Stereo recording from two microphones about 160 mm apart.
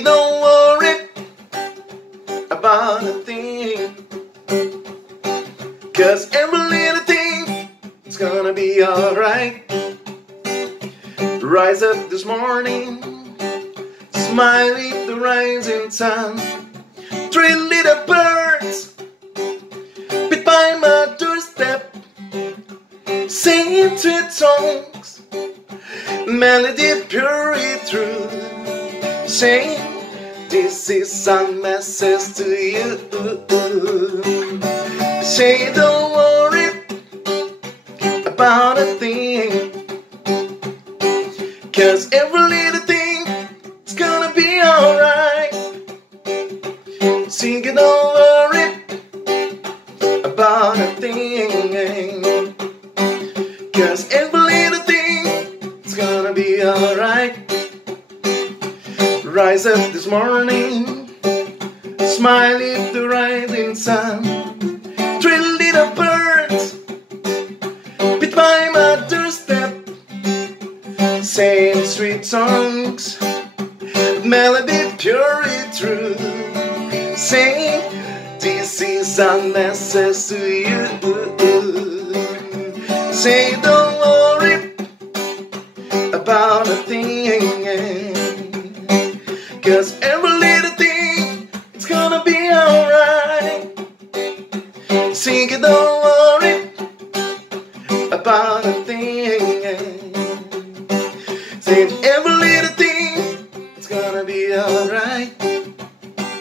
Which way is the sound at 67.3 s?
25° right (ahead or behind).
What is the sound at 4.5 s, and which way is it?
Music, 25° right (ahead or behind).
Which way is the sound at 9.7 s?
25° right (ahead or behind).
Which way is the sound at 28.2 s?
25° right (ahead or behind).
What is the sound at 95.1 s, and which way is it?
Music, centre (ahead or behind).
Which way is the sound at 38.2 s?
Centre (ahead or behind).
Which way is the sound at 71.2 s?
5° right (ahead or behind).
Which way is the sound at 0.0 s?
Centre (ahead or behind).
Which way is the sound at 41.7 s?
Centre (ahead or behind).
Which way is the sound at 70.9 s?
25° right (ahead or behind).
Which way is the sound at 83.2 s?
Centre (ahead or behind).